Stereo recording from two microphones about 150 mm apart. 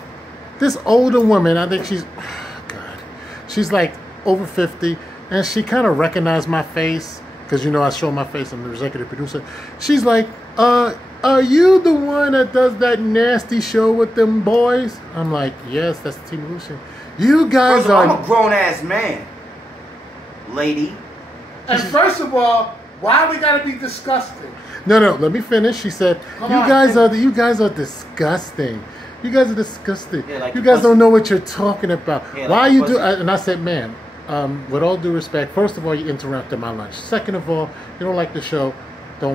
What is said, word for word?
This older woman, I think she's, oh God, she's like over fifty, and she kind of recognized my face, because you know I show my face, I'm the executive producer. She's like, uh, are you the one that does that nasty show with them boys? I'm like, yes, that's Team Lucian. You guys are... I'm a grown-ass man, lady. And first of all, why we gotta be disgusting? No, no, let me finish. She said, Come you on, guys finish. are you guys are disgusting. You guys are disgusting. Yeah, like you guys don't know what you're talking about. Yeah, why like you do? I, and I said, ma'am, um, with all due respect, first of all, you interrupted my lunch. Second of all, you don't like the show.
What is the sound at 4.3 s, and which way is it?
Speech, 5° right (ahead or behind).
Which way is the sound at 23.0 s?
40° left (ahead or behind).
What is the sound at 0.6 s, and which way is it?
Speech, centre (ahead or behind).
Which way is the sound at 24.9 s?
Centre (ahead or behind).